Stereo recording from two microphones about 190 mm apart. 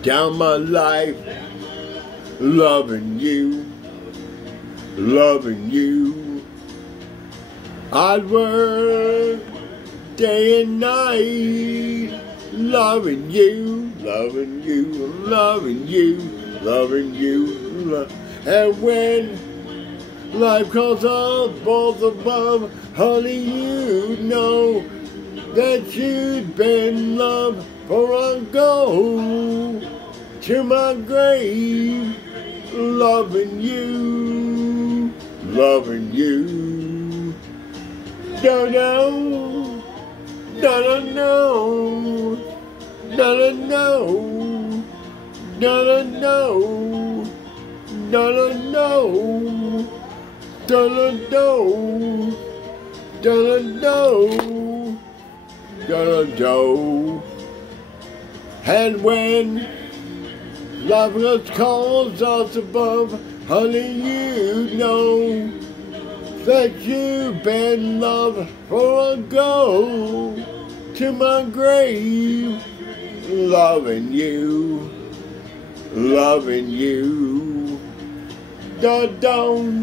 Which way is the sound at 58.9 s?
30° right (ahead or behind).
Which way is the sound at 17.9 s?
25° right (ahead or behind).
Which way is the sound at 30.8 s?
25° right (ahead or behind).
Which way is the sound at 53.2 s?
20° right (ahead or behind).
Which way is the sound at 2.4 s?
25° right (ahead or behind).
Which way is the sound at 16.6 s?
20° right (ahead or behind).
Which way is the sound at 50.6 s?
25° right (ahead or behind).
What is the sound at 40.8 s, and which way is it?
Music, 20° right (ahead or behind).